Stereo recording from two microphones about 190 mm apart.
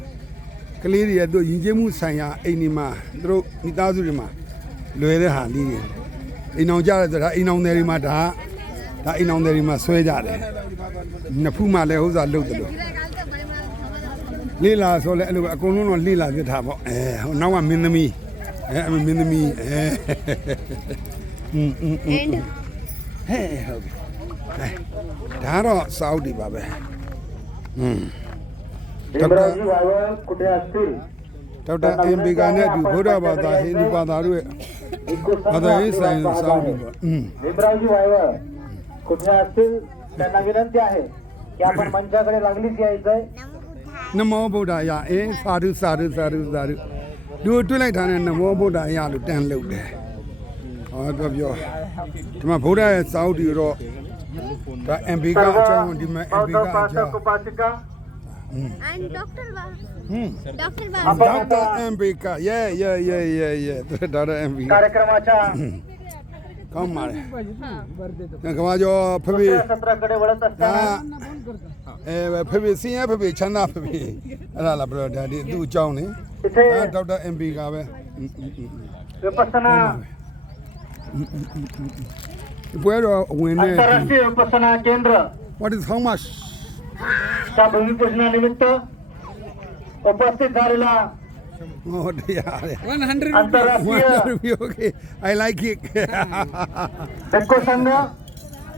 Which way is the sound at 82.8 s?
5° left (ahead or behind).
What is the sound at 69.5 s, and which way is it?
A man's voice, 35° left (ahead or behind).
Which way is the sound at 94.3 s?
5° left (ahead or behind).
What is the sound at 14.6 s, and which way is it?
Speech, 5° right (ahead or behind).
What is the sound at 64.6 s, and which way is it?
Speech, 65° right (ahead or behind).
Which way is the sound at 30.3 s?
25° left (ahead or behind).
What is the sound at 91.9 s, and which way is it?
Speech, 15° right (ahead or behind).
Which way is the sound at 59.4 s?
10° right (ahead or behind).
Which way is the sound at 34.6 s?
45° right (ahead or behind).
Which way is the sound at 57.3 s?
15° right (ahead or behind).